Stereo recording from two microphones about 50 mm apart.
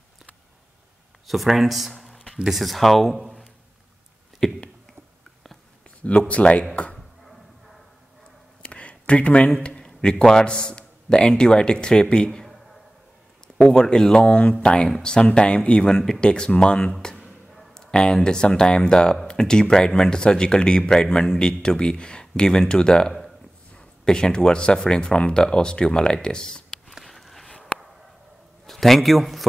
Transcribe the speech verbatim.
So friends, this is how it looks like. Treatment requires the antibiotic therapy over a long time. Sometimes even it takes months, and sometimes the debridement, the surgical debridement need to be given to the patient who are suffering from the osteomyelitis. Thank you for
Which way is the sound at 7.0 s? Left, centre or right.
Centre.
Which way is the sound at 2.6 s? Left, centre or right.
Centre.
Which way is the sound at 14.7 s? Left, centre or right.
Centre.